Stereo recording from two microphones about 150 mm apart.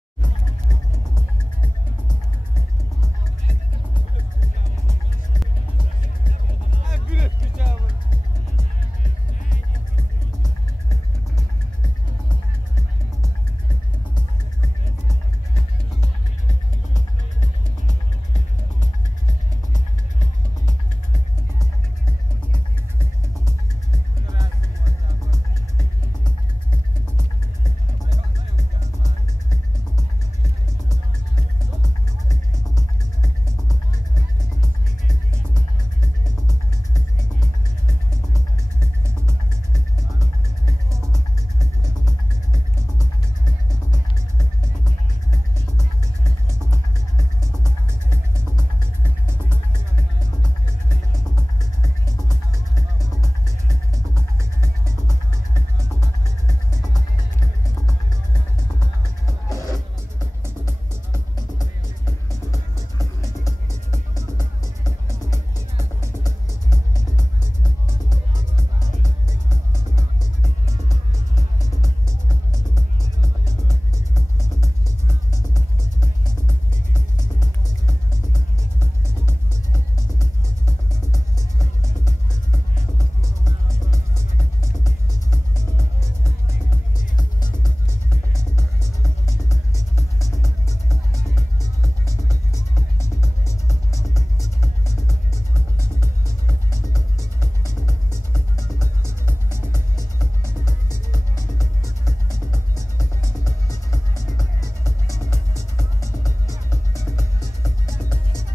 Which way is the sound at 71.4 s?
25° left (ahead or behind).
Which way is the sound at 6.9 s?
5° right (ahead or behind).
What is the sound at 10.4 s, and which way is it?
Music, 25° left (ahead or behind).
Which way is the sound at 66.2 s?
25° left (ahead or behind).